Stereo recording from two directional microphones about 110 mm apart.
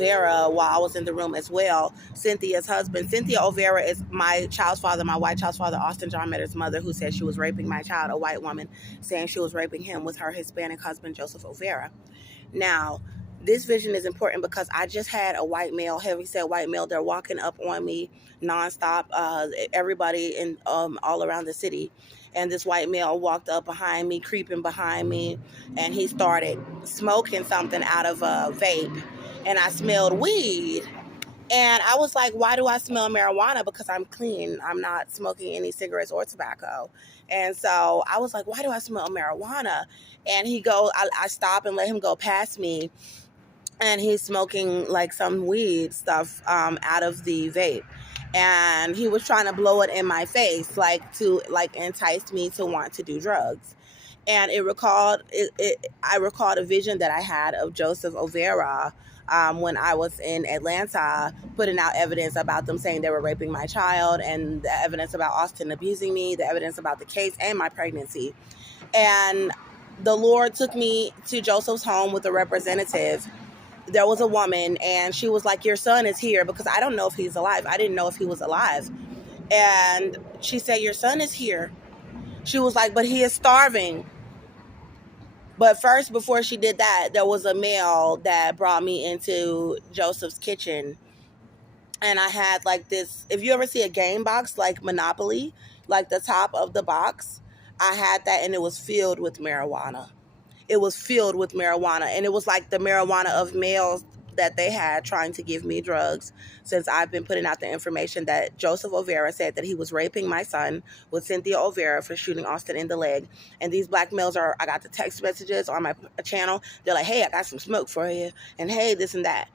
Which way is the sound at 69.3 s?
45° right (ahead or behind).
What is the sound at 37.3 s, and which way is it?
Speech, 35° right (ahead or behind).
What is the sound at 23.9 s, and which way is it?
Speech, 40° right (ahead or behind).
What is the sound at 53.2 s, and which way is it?
Speech, 25° right (ahead or behind).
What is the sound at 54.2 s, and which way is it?
Speech, 40° right (ahead or behind).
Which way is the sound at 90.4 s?
30° right (ahead or behind).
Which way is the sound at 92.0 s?
35° right (ahead or behind).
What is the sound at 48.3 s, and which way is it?
Speech, 35° right (ahead or behind).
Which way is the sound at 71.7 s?
35° right (ahead or behind).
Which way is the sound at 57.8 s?
25° right (ahead or behind).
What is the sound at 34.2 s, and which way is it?
Speech, 25° right (ahead or behind).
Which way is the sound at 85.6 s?
40° right (ahead or behind).